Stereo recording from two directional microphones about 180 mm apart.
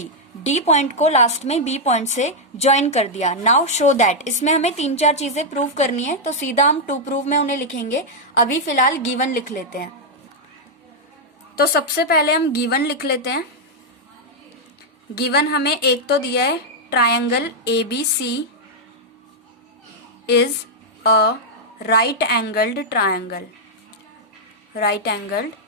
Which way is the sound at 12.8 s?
65° left (ahead or behind).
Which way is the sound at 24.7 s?
60° left (ahead or behind).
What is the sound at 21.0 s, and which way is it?
Speech, 60° left (ahead or behind).